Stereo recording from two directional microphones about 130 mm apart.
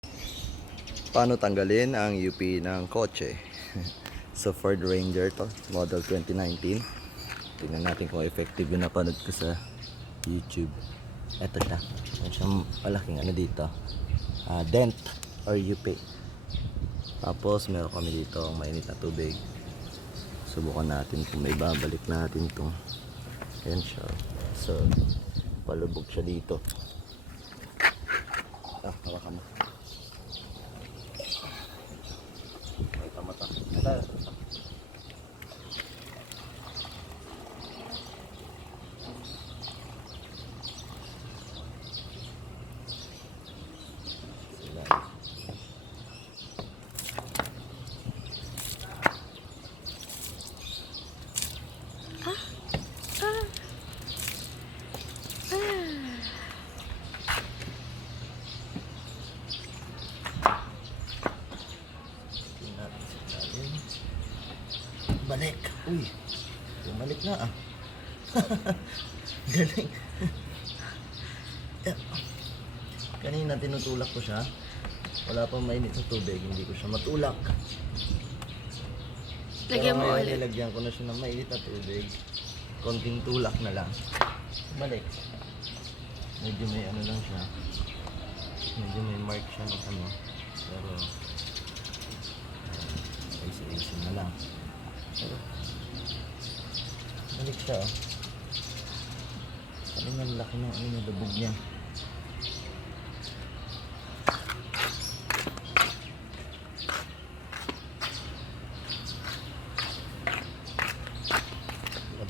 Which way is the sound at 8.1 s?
45° right (ahead or behind).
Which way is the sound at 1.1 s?
5° left (ahead or behind).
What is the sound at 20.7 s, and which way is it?
Speech, 20° right (ahead or behind).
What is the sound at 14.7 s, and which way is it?
Speech, 35° right (ahead or behind).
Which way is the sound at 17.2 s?
30° right (ahead or behind).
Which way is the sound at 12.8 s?
30° right (ahead or behind).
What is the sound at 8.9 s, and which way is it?
Speech, 20° right (ahead or behind).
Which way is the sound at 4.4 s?
20° right (ahead or behind).